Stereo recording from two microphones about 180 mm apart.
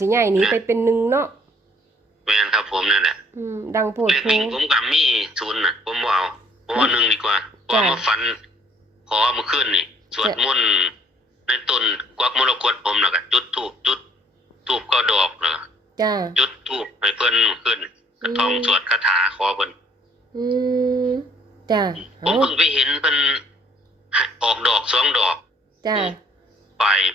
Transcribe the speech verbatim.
สิใหญ่หนีไปเป็นหนึ่งเนาะแม่นครับผมนั่นแหละอืมดังโพดเลขวิ่งผมกับมีศูนย์น่ะผมบ่เอาผมเอาหนึ่งดีกว่าเพราะมาฟันขอเมื่อคืนนี่สวดมนต์ในต้นกวักมรกตผมแล้วก็จุดธูปจุดธูปก็ดอกแล้วจ้าจุดธูปให้เพิ่นขึ้นกระท่องสวดคาถาขอเพิ่นอืมจ้าผมเพิ่งไปเห็นเพิ่นออกดอกสองดอกจ้าไป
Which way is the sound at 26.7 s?
5° right (ahead or behind).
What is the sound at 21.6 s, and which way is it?
A woman's voice, 25° right (ahead or behind).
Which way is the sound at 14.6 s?
5° right (ahead or behind).